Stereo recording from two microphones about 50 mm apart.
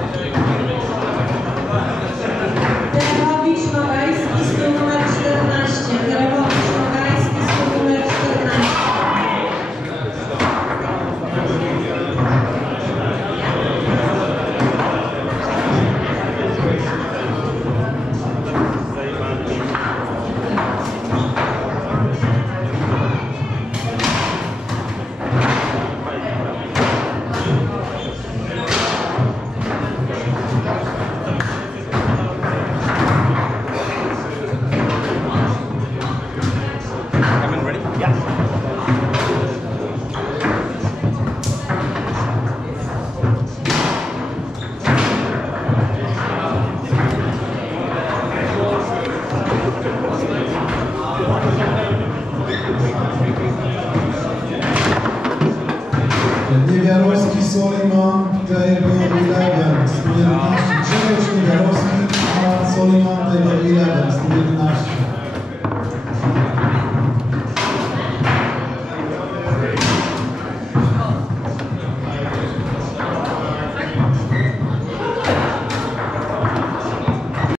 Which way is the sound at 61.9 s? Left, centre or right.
Centre.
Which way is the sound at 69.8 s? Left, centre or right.
Centre.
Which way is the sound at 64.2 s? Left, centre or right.
Centre.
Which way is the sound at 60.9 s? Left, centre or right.
Centre.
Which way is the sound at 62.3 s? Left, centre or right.
Centre.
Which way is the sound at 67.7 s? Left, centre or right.
Centre.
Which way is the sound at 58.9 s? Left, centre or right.
Centre.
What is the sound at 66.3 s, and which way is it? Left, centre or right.
Music, centre.